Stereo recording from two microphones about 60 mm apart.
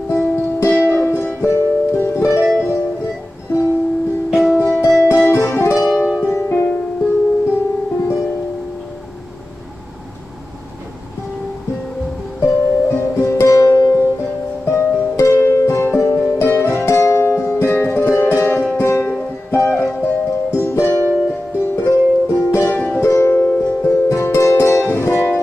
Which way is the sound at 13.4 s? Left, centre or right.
Left.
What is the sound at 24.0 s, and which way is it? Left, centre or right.
Music, left.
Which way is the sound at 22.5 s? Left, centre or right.
Left.